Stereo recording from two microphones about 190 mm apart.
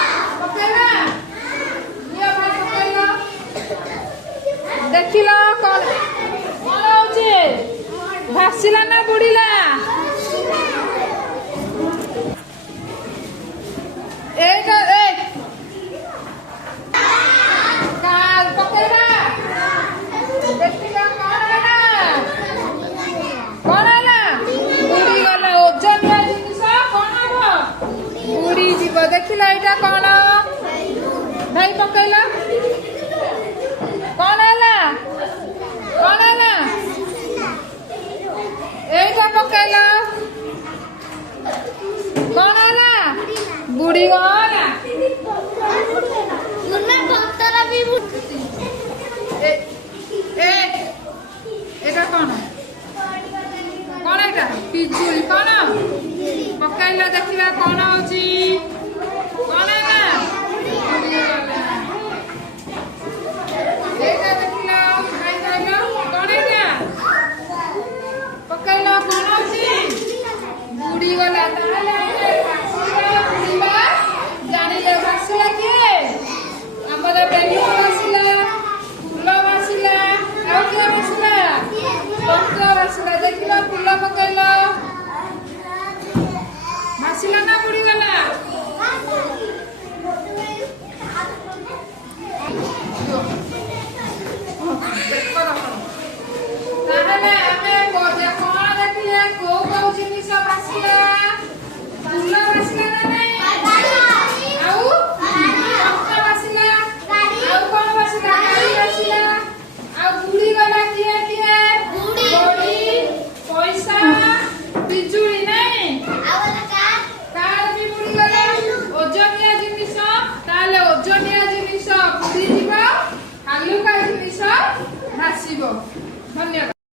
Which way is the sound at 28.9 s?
15° left (ahead or behind).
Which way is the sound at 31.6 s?
30° left (ahead or behind).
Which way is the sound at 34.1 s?
30° left (ahead or behind).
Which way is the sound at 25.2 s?
40° left (ahead or behind).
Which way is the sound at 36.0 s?
40° left (ahead or behind).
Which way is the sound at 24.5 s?
25° left (ahead or behind).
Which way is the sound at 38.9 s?
25° right (ahead or behind).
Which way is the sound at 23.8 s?
40° left (ahead or behind).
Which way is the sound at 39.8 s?
15° left (ahead or behind).